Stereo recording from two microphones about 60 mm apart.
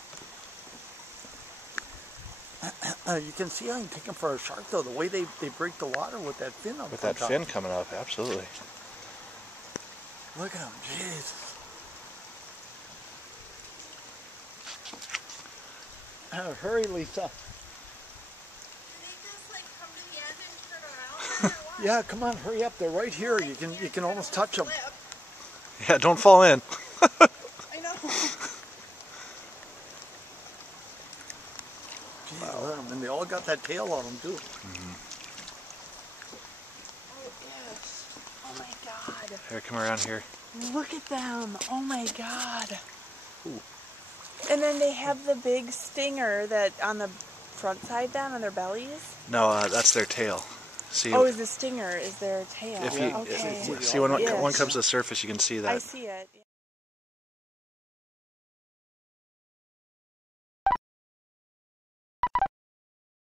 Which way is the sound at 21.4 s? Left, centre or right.
Centre.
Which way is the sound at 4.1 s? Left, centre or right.
Centre.